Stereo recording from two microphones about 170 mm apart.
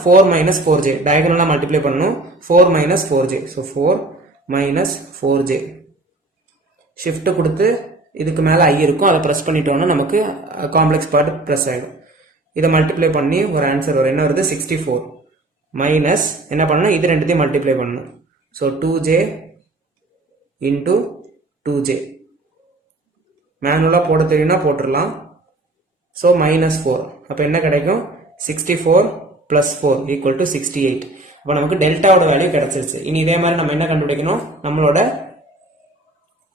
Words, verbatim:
four minus four j diagonal multiply பண்ணனும் four minus four j so four minus four j shift கொடுத்து இதுக்கு மேல i இருக்கும் அத பிரஸ் பண்ணிட்டோம்னா நமக்கு காம்ப்ளெக்ஸ் பார்ட் பிரஸ் ஆகும் இத மல்டிப்ளை பண்ணி ஒரு ஆன்சர் வரும் என்ன வருது sixty-four minus என்ன பண்ணனும் இது ரெண்டுத்தையும் மல்டிப்ளை பண்ணனும் so two j into two j மேனுவலா போட தெரியும்னா போட்டுறலாம் so minus four அப்ப என்ன கிடைக்கும் sixty-four plus four equal to sixty-eight அப்ப நமக்கு டெல்டாவோட வேல்யூ கிடைச்சிருச்சு இனி இதே மாதிரி நம்ம என்ன கண்டுபிடிக்கணும் நம்மளோட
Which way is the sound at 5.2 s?
45° right (ahead or behind).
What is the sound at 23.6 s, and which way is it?
A man's voice, 60° right (ahead or behind).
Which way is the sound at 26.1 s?
60° right (ahead or behind).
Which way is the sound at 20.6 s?
65° right (ahead or behind).